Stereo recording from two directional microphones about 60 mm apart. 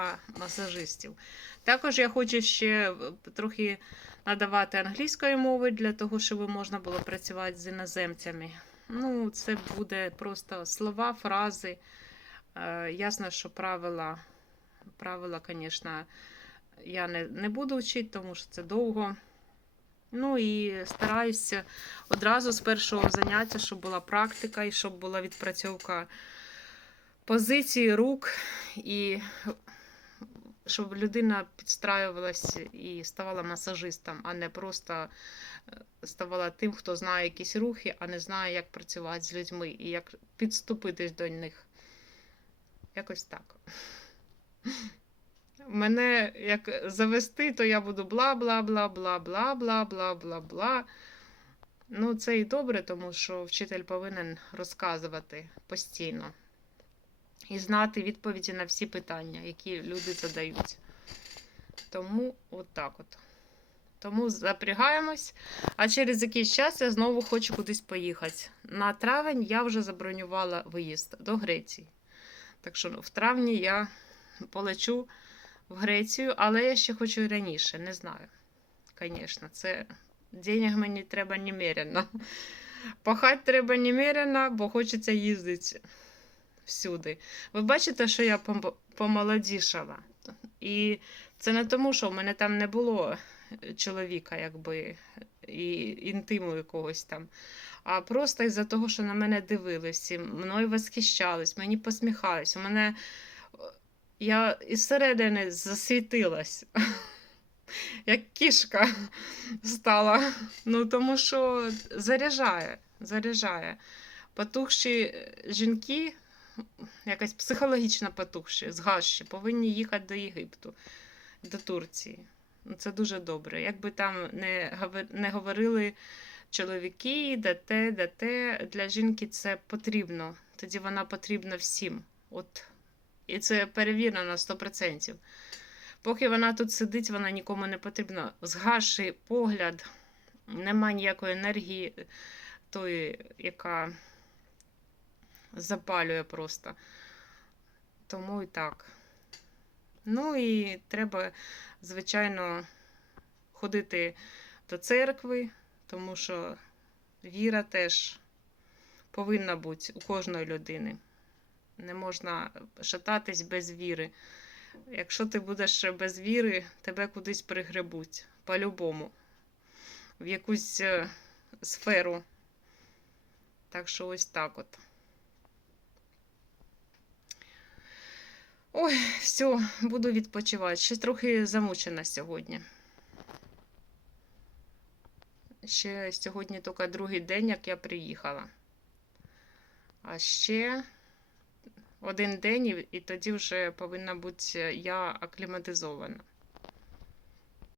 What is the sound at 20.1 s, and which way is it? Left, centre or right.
Speech, right.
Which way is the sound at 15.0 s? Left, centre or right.
Right.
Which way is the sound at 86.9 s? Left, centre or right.
Right.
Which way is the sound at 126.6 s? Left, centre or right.
Centre.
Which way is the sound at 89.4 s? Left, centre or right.
Right.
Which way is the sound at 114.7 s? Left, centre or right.
Right.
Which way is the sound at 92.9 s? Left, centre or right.
Right.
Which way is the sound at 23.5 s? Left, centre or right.
Right.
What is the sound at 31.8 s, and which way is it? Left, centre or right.
Speech, right.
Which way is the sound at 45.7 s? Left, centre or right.
Right.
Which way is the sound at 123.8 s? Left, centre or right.
Right.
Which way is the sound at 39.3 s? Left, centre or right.
Right.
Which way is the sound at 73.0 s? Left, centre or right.
Right.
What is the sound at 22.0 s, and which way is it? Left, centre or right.
Speech, right.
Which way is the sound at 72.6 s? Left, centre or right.
Right.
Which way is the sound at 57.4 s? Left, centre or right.
Right.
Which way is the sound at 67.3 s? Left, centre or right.
Centre.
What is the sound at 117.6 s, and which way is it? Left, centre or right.
Speech, right.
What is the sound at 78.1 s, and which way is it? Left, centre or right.
A woman's voice, right.